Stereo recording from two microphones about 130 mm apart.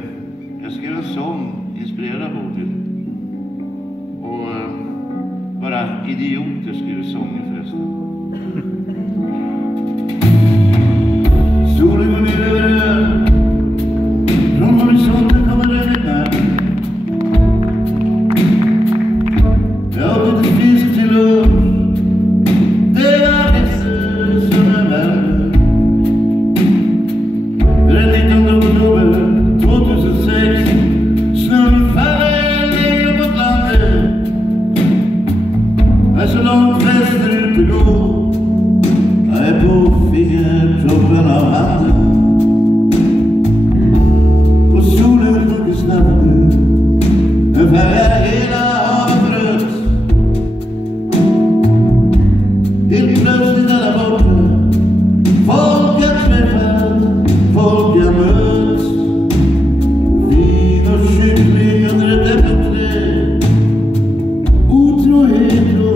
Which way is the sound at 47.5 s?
50° left (ahead or behind).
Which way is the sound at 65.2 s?
50° left (ahead or behind).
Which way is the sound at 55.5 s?
50° left (ahead or behind).